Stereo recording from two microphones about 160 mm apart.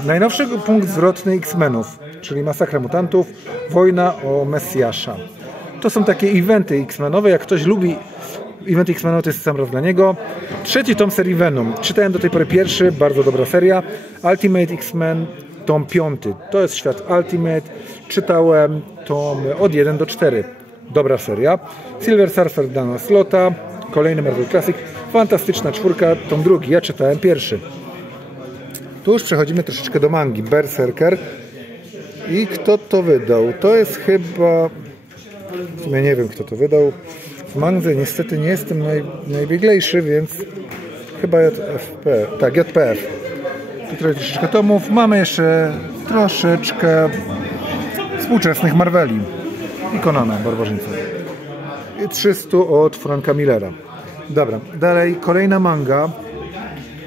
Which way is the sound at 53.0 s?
15° left (ahead or behind).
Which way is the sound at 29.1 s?
35° right (ahead or behind).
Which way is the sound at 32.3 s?
25° right (ahead or behind).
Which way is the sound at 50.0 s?
10° right (ahead or behind).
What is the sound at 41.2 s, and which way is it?
A man's voice, 15° right (ahead or behind).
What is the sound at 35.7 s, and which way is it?
Speech, 20° right (ahead or behind).